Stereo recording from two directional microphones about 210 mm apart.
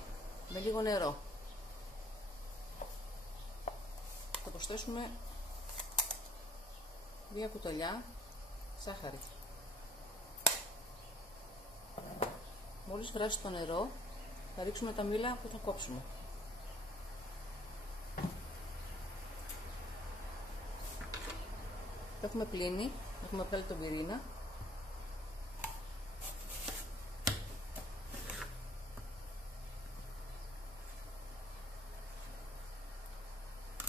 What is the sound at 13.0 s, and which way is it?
Speech, 20° left (ahead or behind).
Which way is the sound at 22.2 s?
20° left (ahead or behind).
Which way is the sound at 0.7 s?
15° left (ahead or behind).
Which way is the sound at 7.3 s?
20° left (ahead or behind).